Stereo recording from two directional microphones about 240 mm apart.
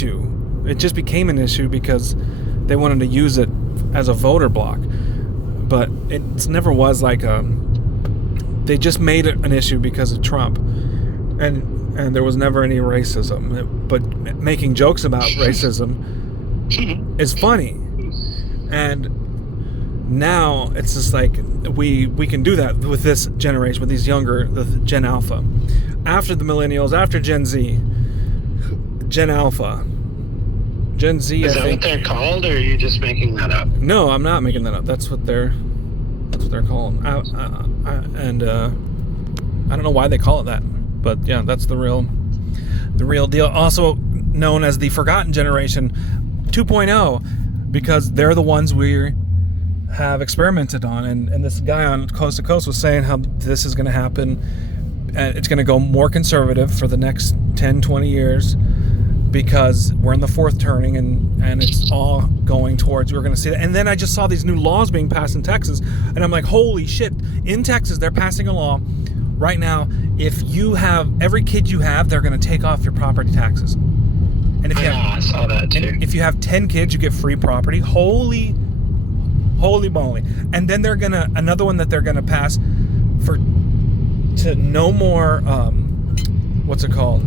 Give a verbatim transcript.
issue. It just became an issue because they wanted to use it as a voter block. But it never was like a... They just made it an issue because of Trump. And and there was never any racism. But making jokes about racism is funny. And now it's just like we we can do that with this generation, with these younger, the Gen Alpha. After the millennials, after Gen Z, Gen Alpha. Gen Z, Is I that think, what they're called, or are you just making that up? No, I'm not making that up. That's what they're that's what they're called. I, I, I, and uh, I don't know why they call it that, but yeah, that's the real the real deal. Also known as the Forgotten Generation two point oh, because they're the ones we have experimented on. And, and this guy on Coast to Coast was saying how this is going to happen, and it's going to go more conservative for the next ten, twenty years. Because we're in the fourth turning, and, and it's all going towards, we're going to see that. And then I just saw these new laws being passed in Texas, and I'm like, holy shit. In Texas, they're passing a law right now. If you have, every kid you have, they're going to take off your property taxes. And if you have, yeah, I saw that too. If you have ten kids, you get free property. Holy, holy moly. And then they're going to, another one that they're going to pass for, to no more, um, what's it called?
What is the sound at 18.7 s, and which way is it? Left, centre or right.
Speech, right.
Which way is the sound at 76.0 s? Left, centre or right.
Right.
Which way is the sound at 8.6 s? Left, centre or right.
Right.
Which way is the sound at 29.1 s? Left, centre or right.
Right.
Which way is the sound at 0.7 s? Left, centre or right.
Right.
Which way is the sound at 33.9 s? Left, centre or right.
Right.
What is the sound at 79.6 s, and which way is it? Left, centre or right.
Speech, right.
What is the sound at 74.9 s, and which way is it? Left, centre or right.
Speech, centre.